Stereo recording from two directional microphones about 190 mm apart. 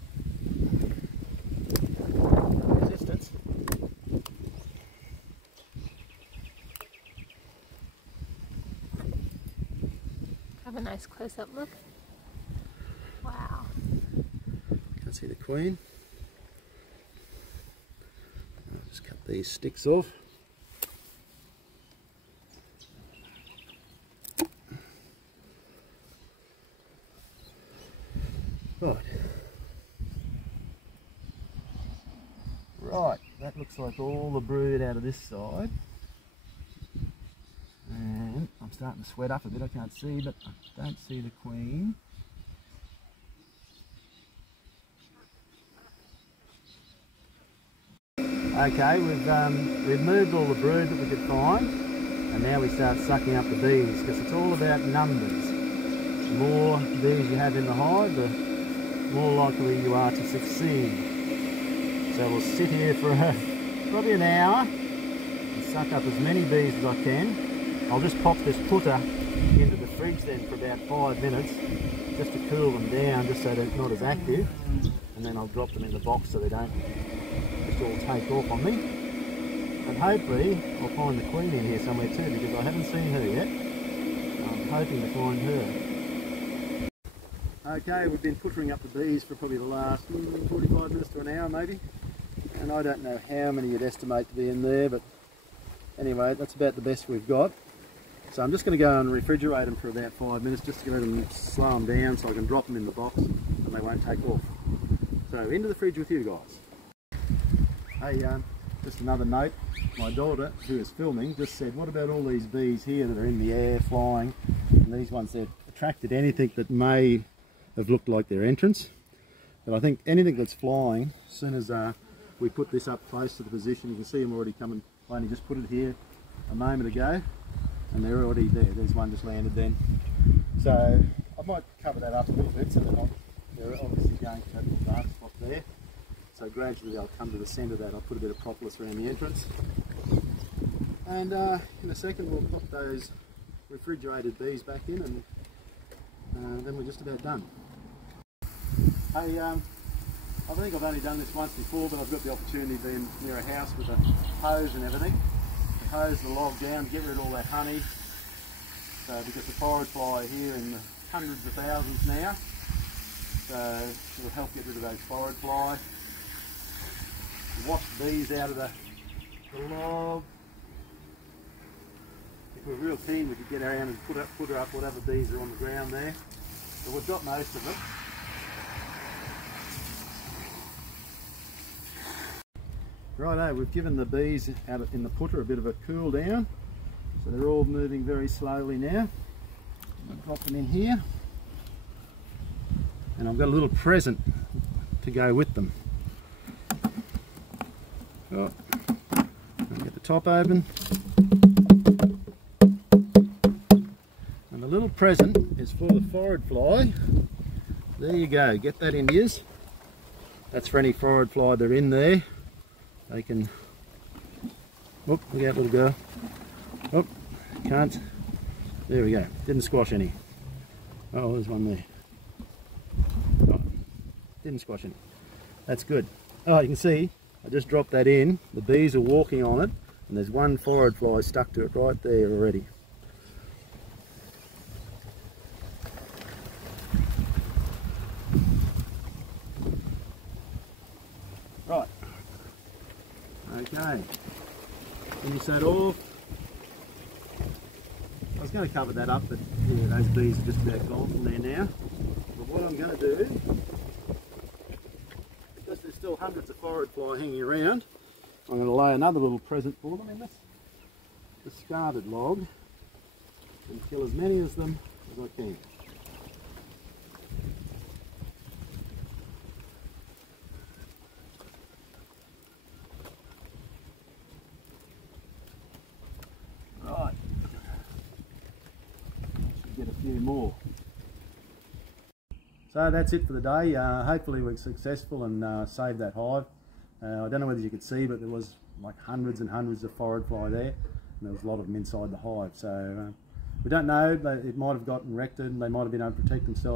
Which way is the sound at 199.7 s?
70° right (ahead or behind).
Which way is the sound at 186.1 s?
15° right (ahead or behind).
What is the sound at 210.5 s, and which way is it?
Speech, 60° right (ahead or behind).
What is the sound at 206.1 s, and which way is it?
Speech, 60° right (ahead or behind).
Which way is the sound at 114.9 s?
30° right (ahead or behind).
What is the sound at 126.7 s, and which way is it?
Speech, 10° right (ahead or behind).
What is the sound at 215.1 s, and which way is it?
Speech, 65° right (ahead or behind).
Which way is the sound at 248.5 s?
15° right (ahead or behind).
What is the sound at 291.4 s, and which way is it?
Speech, 15° right (ahead or behind).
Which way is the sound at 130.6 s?
45° right (ahead or behind).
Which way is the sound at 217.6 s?
60° right (ahead or behind).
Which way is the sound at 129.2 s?
25° right (ahead or behind).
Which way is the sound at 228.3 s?
65° right (ahead or behind).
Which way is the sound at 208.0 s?
70° right (ahead or behind).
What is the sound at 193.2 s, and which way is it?
Speech, 65° right (ahead or behind).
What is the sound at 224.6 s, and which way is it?
Speech, 55° right (ahead or behind).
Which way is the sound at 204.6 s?
65° right (ahead or behind).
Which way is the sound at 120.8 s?
30° right (ahead or behind).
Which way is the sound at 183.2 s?
20° right (ahead or behind).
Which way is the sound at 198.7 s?
5° right (ahead or behind).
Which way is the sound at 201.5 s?
10° right (ahead or behind).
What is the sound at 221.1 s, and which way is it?
Speech, 50° right (ahead or behind).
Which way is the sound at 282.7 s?
15° right (ahead or behind).